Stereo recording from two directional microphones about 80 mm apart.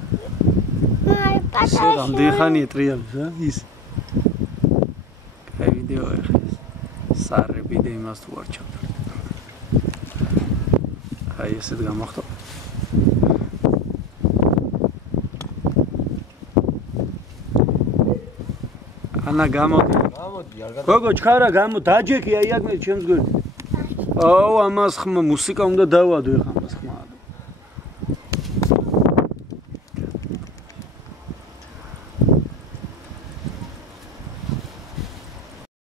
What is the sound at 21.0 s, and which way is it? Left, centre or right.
Speech, right.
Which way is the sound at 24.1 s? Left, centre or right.
Centre.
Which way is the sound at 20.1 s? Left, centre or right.
Left.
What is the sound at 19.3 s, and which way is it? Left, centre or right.
Speech, centre.